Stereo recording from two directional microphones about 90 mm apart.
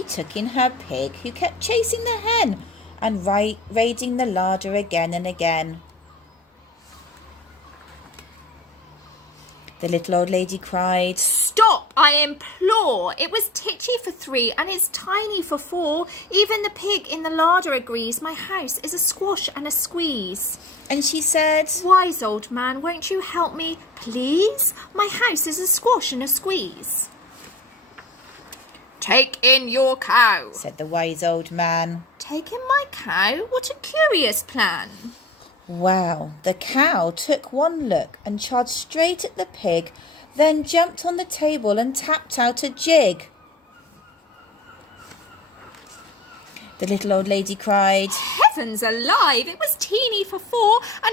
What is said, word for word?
took in her pig, who kept chasing the hen and ra- raiding the larder again and again. The little old lady cried, "Stop, I implore! It was titchy for three and it's tiny for four. Even the pig in the larder agrees my house is a squash and a squeeze." And she said, "Wise old man, won't you help me, please? My house is a squash and a squeeze." "Take in your cow," said the wise old man. "Take in my cow? What a curious plan." Well, the cow took one look and charged straight at the pig, then jumped on the table and tapped out a jig. The little old lady cried, "Heavens alive! It was teeny for four and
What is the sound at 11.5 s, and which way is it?
A woman's voice, 30° left (ahead or behind).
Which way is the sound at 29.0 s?
25° left (ahead or behind).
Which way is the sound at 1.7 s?
90° left.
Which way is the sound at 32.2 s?
40° left (ahead or behind).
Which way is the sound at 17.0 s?
30° left (ahead or behind).